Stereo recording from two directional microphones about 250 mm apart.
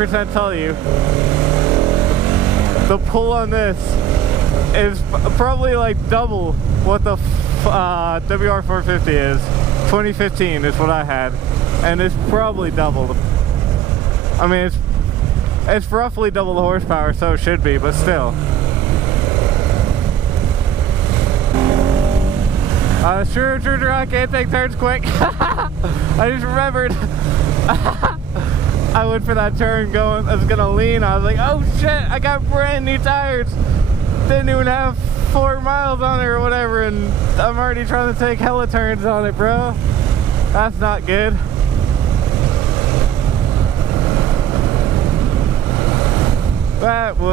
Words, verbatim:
I tell you, the pull on this is probably like double what the uh, W R four fifty is. twenty fifteen is what I had, and it's probably double. I mean, it's it's roughly double the horsepower, so it should be, but still. Uh, sure, sure, sure, I can't take turns quick. I just remembered. I went for that turn going, I was gonna lean, I was like, oh shit, I got brand new tires. Didn't even have four miles on it or whatever, and I'm already trying to take hella turns on it, bro. That's not good. That was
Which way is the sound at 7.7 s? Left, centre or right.
Centre.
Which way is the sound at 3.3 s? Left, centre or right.
Centre.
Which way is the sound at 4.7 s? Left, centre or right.
Centre.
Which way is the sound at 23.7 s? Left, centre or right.
Centre.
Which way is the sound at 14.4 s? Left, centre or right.
Centre.